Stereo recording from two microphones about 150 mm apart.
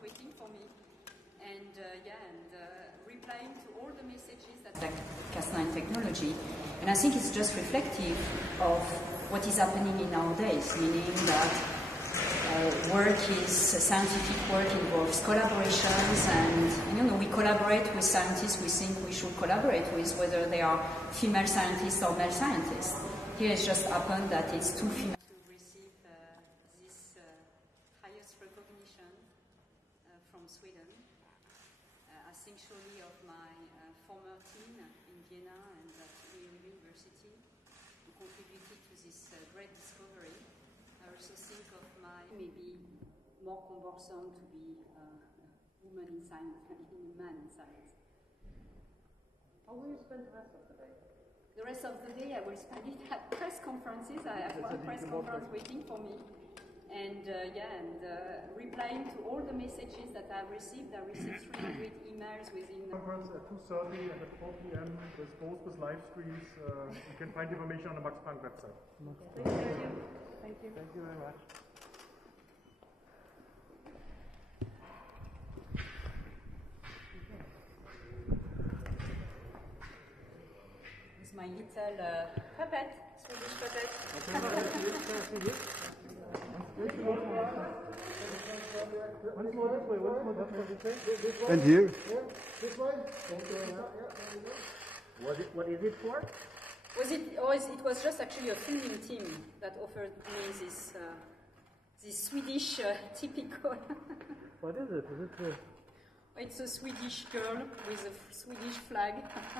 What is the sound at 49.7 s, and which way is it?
A woman's voice, 10° right (ahead or behind).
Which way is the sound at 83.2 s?
10° right (ahead or behind).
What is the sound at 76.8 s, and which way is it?
Train, 5° right (ahead or behind).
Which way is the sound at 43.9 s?
Centre (ahead or behind).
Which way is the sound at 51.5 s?
Centre (ahead or behind).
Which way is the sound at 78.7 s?
Centre (ahead or behind).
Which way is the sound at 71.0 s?
20° right (ahead or behind).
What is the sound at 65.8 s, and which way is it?
A man's voice, 10° right (ahead or behind).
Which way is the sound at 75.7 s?
5° right (ahead or behind).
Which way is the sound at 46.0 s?
Centre (ahead or behind).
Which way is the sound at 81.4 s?
Centre (ahead or behind).